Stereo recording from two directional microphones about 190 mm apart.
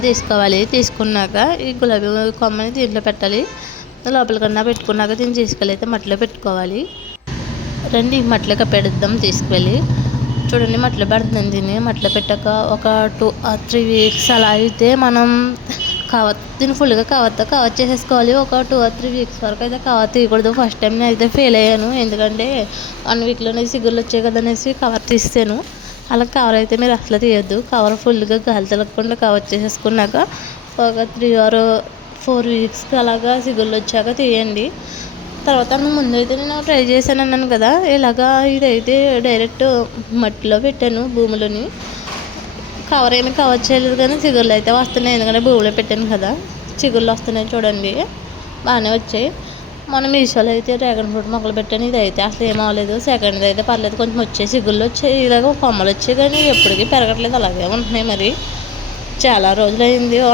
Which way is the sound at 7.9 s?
45° left (ahead or behind).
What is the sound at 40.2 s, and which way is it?
A woman's voice, 35° left (ahead or behind).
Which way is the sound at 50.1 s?
40° left (ahead or behind).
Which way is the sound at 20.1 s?
45° left (ahead or behind).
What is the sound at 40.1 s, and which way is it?
Speech, 25° left (ahead or behind).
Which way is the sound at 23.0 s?
25° left (ahead or behind).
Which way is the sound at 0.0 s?
45° left (ahead or behind).